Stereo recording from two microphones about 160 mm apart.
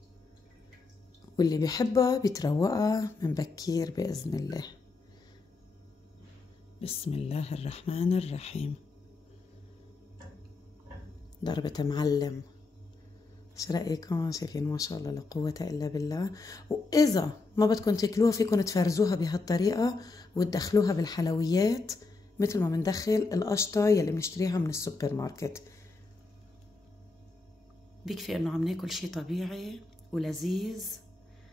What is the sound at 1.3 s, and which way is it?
Speech, 25° left (ahead or behind).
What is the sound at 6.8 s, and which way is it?
Speech, 40° left (ahead or behind).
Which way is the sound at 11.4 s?
25° left (ahead or behind).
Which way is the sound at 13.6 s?
25° left (ahead or behind).